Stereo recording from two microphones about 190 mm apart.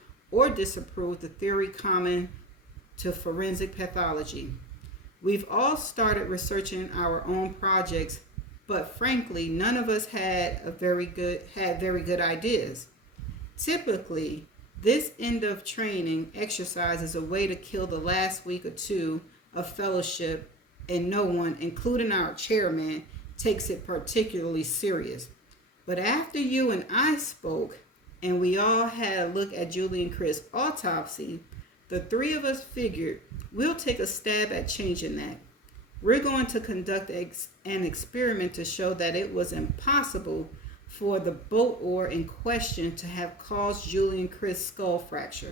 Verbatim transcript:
or disapprove the theory common to forensic pathology. We've all started researching our own projects, but frankly, none of us had a very good had very good ideas. Typically, this end of training exercise is a way to kill the last week or two of fellowship, and no one, including our chairman, takes it particularly serious. But after you and I spoke, and we all had a look at Julie and Chris' autopsy, the three of us figured we'll take a stab at changing that. We're going to conduct ex- an experiment to show that it was impossible for the boat oar in question to have caused Julie and Chris' skull fracture.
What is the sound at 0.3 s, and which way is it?
Speech, 40° left (ahead or behind).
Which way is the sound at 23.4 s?
40° left (ahead or behind).